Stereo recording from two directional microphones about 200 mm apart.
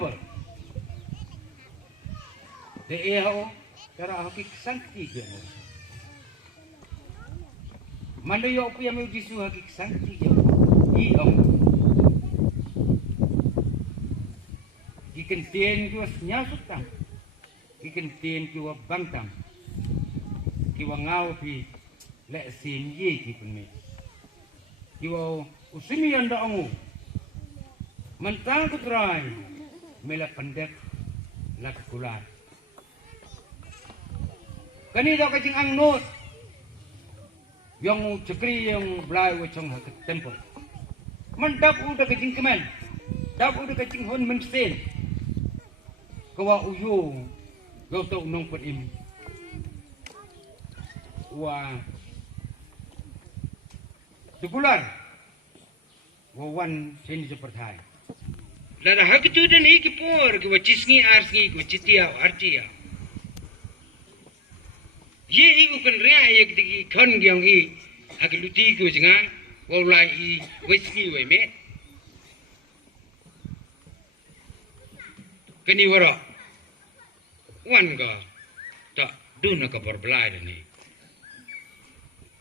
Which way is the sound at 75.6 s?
60° right (ahead or behind).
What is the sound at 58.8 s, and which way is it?
A man's voice, 70° right (ahead or behind).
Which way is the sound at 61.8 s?
65° right (ahead or behind).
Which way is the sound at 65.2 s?
65° right (ahead or behind).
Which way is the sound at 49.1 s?
35° right (ahead or behind).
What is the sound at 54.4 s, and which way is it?
Speech, 40° left (ahead or behind).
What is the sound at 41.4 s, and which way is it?
A man's voice, 45° left (ahead or behind).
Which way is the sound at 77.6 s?
60° right (ahead or behind).